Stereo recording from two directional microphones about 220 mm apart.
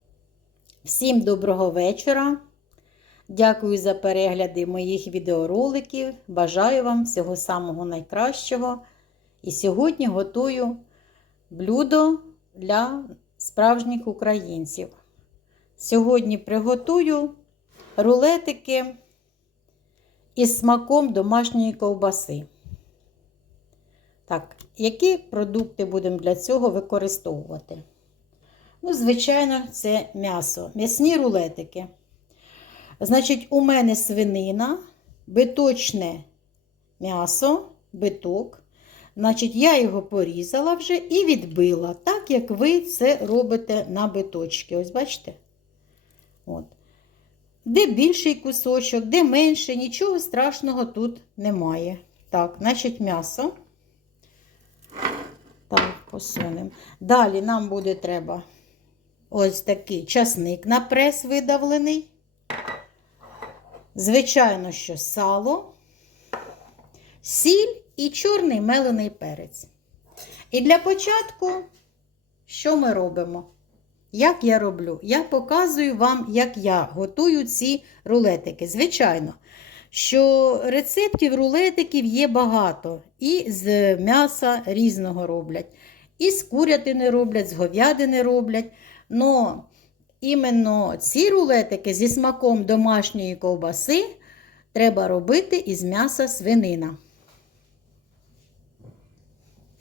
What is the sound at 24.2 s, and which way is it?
Speech, 25° left (ahead or behind).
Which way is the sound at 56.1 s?
25° left (ahead or behind).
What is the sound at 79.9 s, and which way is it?
A woman's voice, 45° left (ahead or behind).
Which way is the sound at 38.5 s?
35° left (ahead or behind).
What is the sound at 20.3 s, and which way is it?
Speech, 25° left (ahead or behind).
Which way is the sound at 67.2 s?
35° left (ahead or behind).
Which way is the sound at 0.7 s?
25° left (ahead or behind).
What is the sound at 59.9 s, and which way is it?
A woman's voice, 45° left (ahead or behind).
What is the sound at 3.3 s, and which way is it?
Speech, 25° left (ahead or behind).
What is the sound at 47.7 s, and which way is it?
A woman's voice, 40° left (ahead or behind).